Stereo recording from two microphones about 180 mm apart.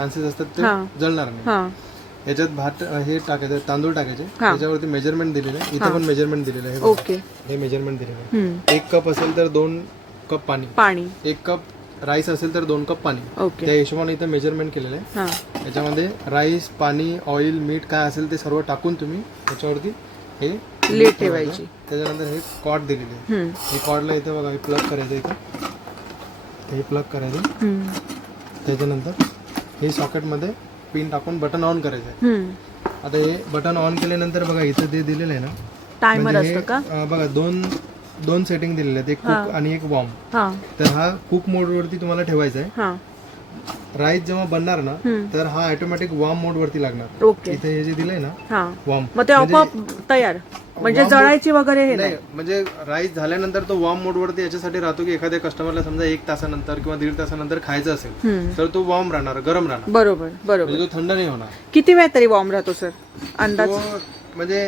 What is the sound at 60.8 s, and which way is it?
Speech, 25° right (ahead or behind).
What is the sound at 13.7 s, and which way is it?
Speech, 30° right (ahead or behind).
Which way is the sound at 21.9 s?
20° right (ahead or behind).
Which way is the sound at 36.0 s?
5° right (ahead or behind).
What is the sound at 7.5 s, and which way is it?
Speech, 35° right (ahead or behind).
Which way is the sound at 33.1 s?
30° right (ahead or behind).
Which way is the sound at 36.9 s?
50° right (ahead or behind).